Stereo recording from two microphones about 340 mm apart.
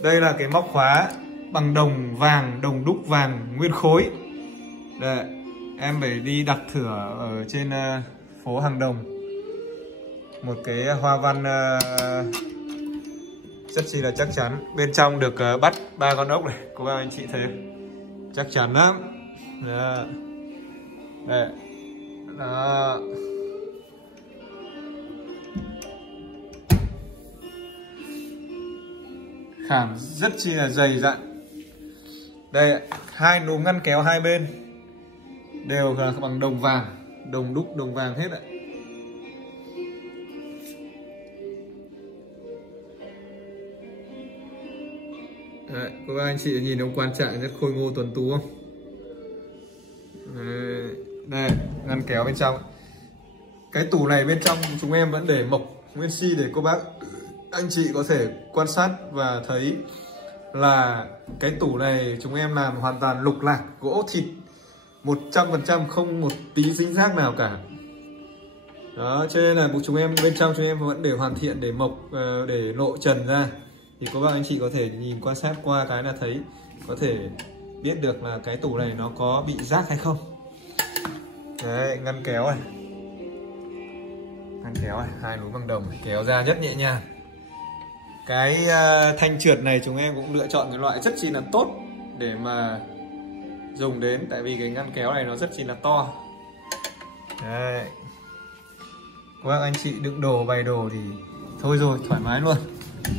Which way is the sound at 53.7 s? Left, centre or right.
Centre.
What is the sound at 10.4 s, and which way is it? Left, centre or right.
Speech, centre.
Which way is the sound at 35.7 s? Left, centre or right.
Centre.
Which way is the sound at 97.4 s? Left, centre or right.
Centre.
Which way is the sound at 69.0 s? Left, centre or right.
Centre.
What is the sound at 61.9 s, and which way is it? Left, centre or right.
Speech, centre.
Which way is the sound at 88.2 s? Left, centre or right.
Centre.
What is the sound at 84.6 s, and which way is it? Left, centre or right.
Speech, centre.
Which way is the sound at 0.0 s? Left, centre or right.
Centre.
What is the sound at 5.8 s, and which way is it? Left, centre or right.
Speech, centre.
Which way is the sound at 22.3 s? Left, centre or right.
Centre.